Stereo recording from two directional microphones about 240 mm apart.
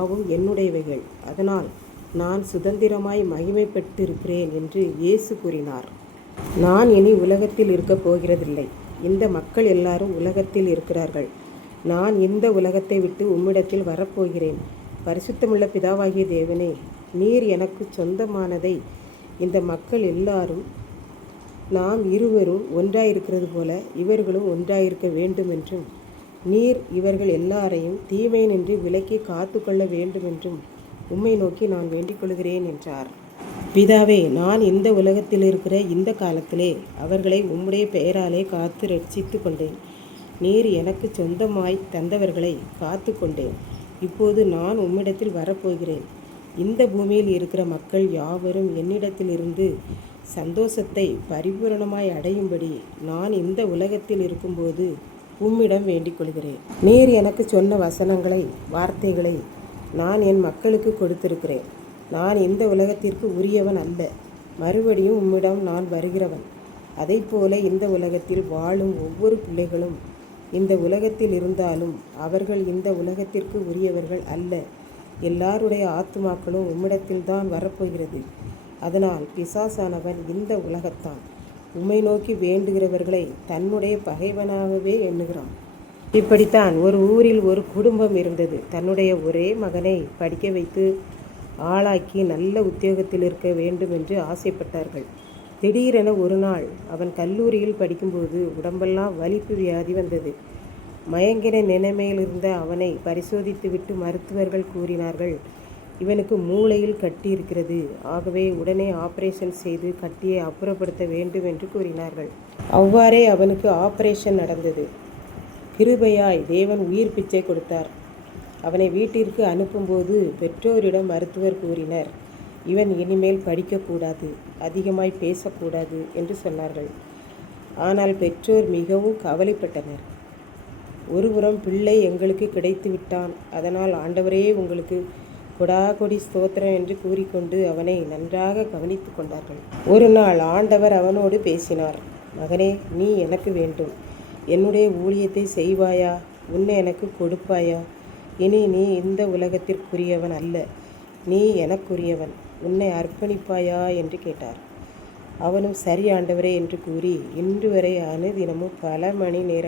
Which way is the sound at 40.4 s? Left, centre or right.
Left.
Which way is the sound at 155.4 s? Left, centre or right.
Centre.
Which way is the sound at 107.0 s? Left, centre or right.
Centre.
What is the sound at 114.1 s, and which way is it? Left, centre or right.
A woman's voice, left.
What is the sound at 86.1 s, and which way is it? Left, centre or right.
Speech, centre.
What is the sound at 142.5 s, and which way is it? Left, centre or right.
Speech, left.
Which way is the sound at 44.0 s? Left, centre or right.
Left.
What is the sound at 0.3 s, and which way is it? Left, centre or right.
Speech, left.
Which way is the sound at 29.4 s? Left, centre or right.
Left.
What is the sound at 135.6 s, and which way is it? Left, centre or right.
A woman's voice, left.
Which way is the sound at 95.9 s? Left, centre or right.
Centre.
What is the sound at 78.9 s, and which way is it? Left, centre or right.
A woman's voice, left.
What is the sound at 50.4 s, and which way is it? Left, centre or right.
A woman's voice, left.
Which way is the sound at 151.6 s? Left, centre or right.
Centre.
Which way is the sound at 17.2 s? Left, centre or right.
Centre.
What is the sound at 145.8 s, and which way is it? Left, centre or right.
A woman's voice, centre.